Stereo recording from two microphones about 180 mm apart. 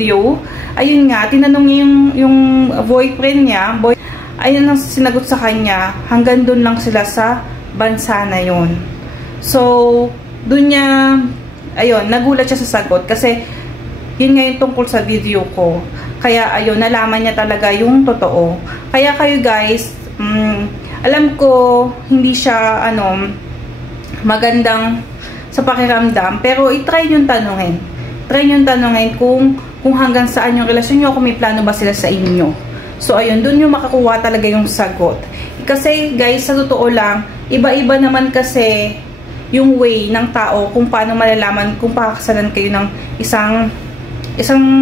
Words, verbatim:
Ayun nga, tinanong niya yung, yung boyfriend niya, boy, ayun ang sinagot sa kanya, hanggang doon lang sila sa bansa na yun. So, doon niya, ayun, nagulat siya sa sagot kasi yun nga yung tungkol sa video ko. Kaya, ayun, nalaman niya talaga yung totoo. Kaya kayo guys, um, alam ko, hindi siya, ano, magandang sa pakiramdam, pero itry nyo tanungin. Try nyo tanungin kung kung hanggang saan yung relasyon nyo, kung may plano ba sila sa inyo. So, ayun, dun yung makakuha talaga yung sagot. Kasi, guys, sa totoo lang, iba-iba naman kasi yung way ng tao kung paano malalaman kung pakakasalan kayo ng isang isang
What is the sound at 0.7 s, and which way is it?
A woman's voice, 15° left (ahead or behind).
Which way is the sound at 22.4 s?
15° left (ahead or behind).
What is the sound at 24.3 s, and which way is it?
A woman's voice, 15° left (ahead or behind).